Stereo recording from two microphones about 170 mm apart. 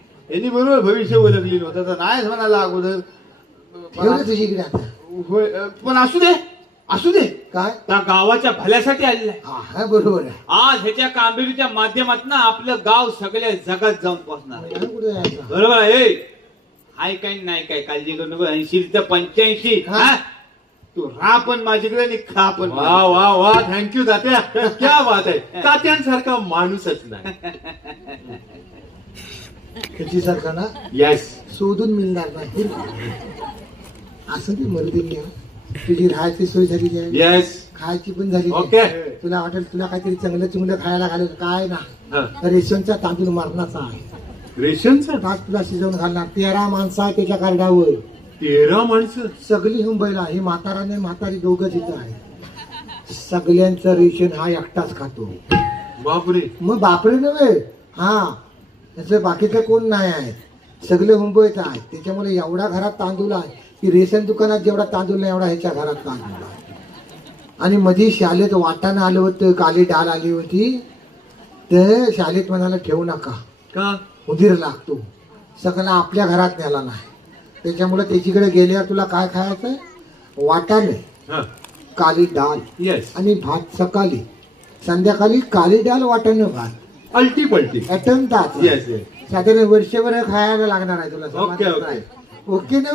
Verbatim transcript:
यांनी बरोबर भविष्य ओळखलेलं होतं तर नाहीच म्हणाला अगोदर. तुझी इकडे आता होय पण असू दे असू दे. काय त्या गावाच्या भल्यासाठी आलेला आहे. बरोबर आहे. आज ह्याच्या कामगिरीच्या माध्यमातून आपलं गाव सगळ्या जगात जाऊन पोहोचणार. बरोबर आहे. हाय काही नाही काय काळजी करू नको. ऐंशी तर पंच्याऐंशी तू राह पण माझ्याकडे आणि खा पण. वा वा वा थँक्यू तात्या. क्या बात आहे. तात्यांसारखा माणूसच नाही. सारखा ना. येस शोधून मिळणार नाही असं ते मर्दी. तुझी राहायची सोय झाली. येस खायची पण झाली. ओके तुला हॉटेल तुला काहीतरी चांगलं चुंगलं खायला घालेल काय ना. रेशनचा तांदूळ मारणाचा आहे. रेशनचा भात तुला शिजवून घालणार. तेरा माणसं आहे त्याच्या कार्डावर. तेरा माणसं सगळी मुंबईला. ही म्हाताराने म्हातारी दोघं तिथं आहे. सगळ्यांचं रेशन हा एकटाच खातो. बापरे. मग बापरे नव्हे. हा त्याचं बाकीचं कोण नाही आहे. सगळे मुंबईत आहे. त्याच्यामुळे एवढा घरात तांदूळ आहे की रेशन दुकानात जेवढा तांदूळ नाही एवढा ह्याच्या घरात तांदूळ आहे. आणि मध्ये शाळेत वाटाणं आलं होतं. काली डाल आली होती. ते शाळेत म्हणाला ठेवू नका का उधीर लागतो. सगळं आपल्या घरात न्याला नाही. त्याच्यामुळे त्याच्याकडे गेल्यावर तुला काय खायचंय. वाटाणे काली डाल आणि भात. सकाळी संध्याकाळी काली डाल वाटाणे भात. अल्टी पलटी अटम तास. साधारण वर्षभर खायला लागणार आहे तुला. Okay okay okay.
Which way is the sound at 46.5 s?
20° right (ahead or behind).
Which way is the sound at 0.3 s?
20° right (ahead or behind).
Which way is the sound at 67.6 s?
20° right (ahead or behind).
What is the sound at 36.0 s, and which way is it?
Speech, 15° right (ahead or behind).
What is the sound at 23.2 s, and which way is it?
Speech, 15° right (ahead or behind).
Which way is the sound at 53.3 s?
15° right (ahead or behind).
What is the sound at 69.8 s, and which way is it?
A man's voice, 20° right (ahead or behind).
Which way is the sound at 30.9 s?
15° right (ahead or behind).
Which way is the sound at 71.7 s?
20° right (ahead or behind).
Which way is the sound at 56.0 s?
15° right (ahead or behind).